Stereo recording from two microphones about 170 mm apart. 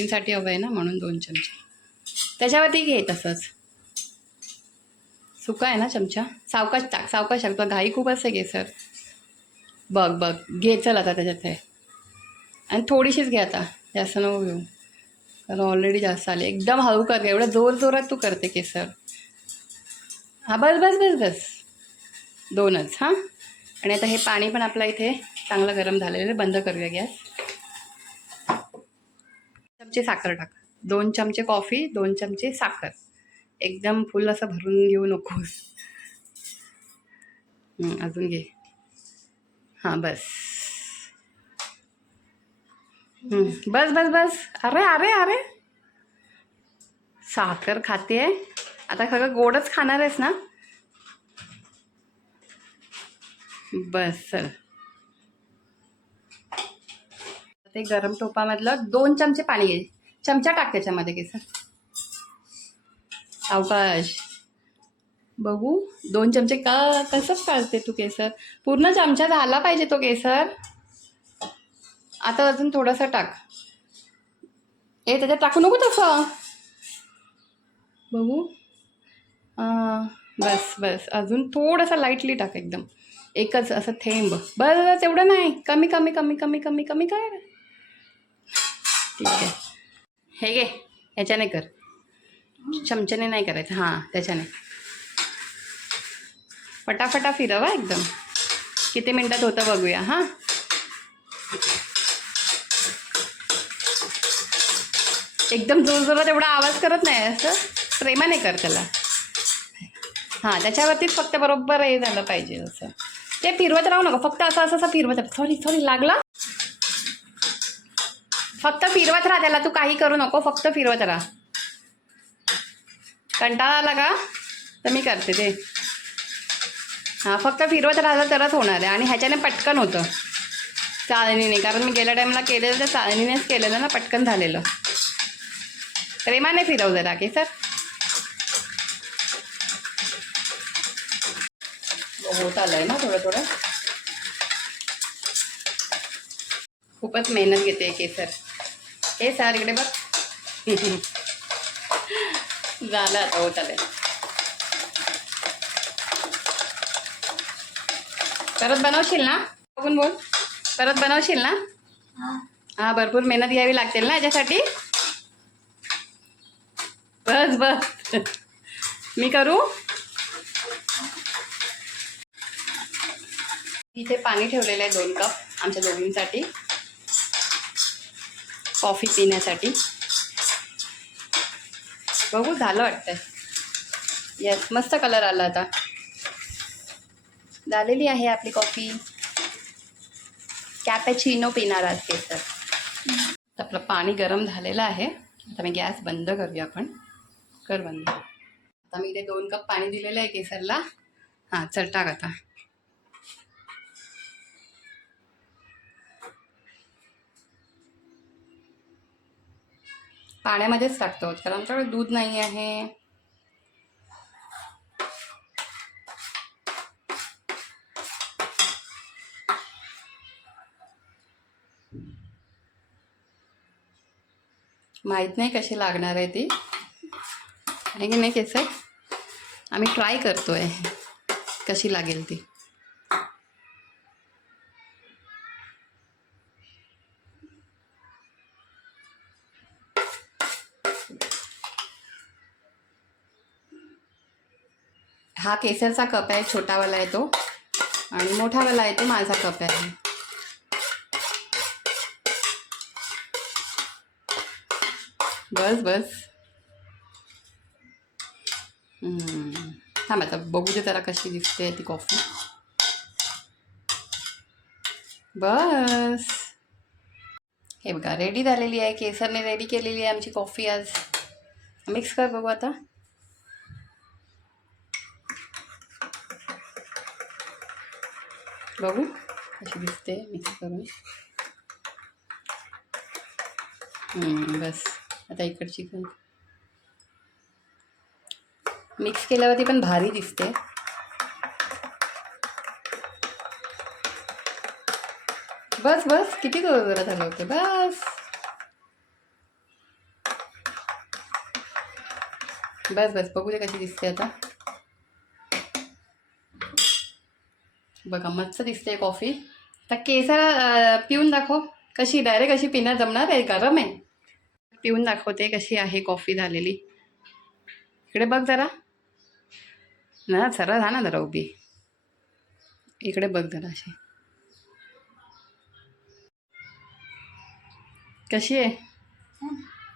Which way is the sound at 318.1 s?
10° right (ahead or behind).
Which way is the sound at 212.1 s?
10° left (ahead or behind).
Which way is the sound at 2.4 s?
30° right (ahead or behind).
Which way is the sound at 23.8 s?
15° right (ahead or behind).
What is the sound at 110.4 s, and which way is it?
A woman's voice, 15° right (ahead or behind).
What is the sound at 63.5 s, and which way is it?
A woman's voice, 30° right (ahead or behind).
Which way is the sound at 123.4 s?
15° right (ahead or behind).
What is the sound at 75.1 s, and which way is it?
A woman's voice, 25° right (ahead or behind).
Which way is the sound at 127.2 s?
15° right (ahead or behind).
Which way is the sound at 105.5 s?
15° right (ahead or behind).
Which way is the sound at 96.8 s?
10° right (ahead or behind).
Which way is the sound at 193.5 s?
10° right (ahead or behind).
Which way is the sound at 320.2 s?
15° right (ahead or behind).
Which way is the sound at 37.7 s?
10° right (ahead or behind).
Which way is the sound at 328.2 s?
20° right (ahead or behind).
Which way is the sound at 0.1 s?
20° right (ahead or behind).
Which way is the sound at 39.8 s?
15° right (ahead or behind).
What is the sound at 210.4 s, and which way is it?
A woman's voice, 15° left (ahead or behind).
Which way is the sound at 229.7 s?
15° left (ahead or behind).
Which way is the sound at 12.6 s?
30° right (ahead or behind).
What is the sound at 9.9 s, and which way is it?
Speech, 30° right (ahead or behind).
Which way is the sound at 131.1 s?
15° right (ahead or behind).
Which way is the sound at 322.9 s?
15° right (ahead or behind).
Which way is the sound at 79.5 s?
10° right (ahead or behind).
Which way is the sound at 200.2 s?
10° left (ahead or behind).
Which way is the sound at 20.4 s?
30° right (ahead or behind).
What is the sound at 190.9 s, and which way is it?
Speech, 5° left (ahead or behind).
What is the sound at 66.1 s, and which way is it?
A woman's voice, 20° right (ahead or behind).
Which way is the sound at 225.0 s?
10° left (ahead or behind).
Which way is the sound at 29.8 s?
5° right (ahead or behind).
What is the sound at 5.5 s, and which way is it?
Speech, 25° right (ahead or behind).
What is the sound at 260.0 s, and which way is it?
Speech, 10° left (ahead or behind).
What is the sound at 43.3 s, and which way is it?
Speech, 10° right (ahead or behind).